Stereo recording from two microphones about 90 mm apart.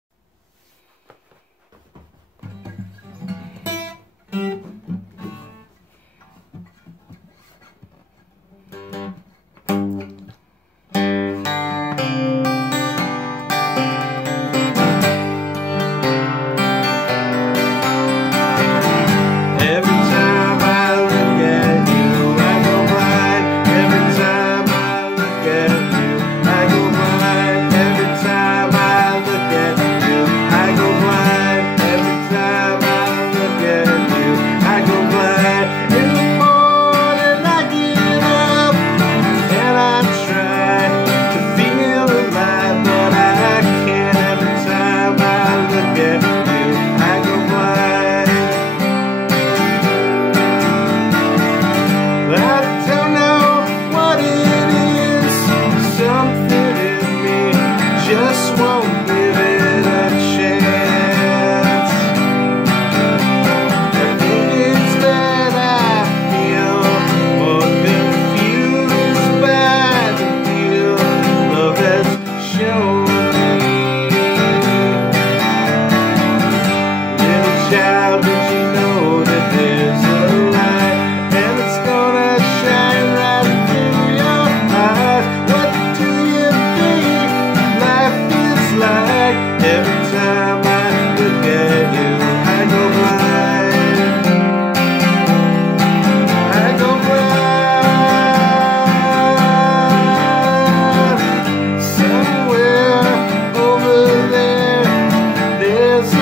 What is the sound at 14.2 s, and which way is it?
Music, 30° left (ahead or behind).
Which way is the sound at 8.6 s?
30° left (ahead or behind).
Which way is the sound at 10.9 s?
30° left (ahead or behind).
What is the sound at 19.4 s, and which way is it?
Music, 10° left (ahead or behind).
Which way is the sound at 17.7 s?
25° left (ahead or behind).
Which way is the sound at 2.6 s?
25° right (ahead or behind).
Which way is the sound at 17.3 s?
40° left (ahead or behind).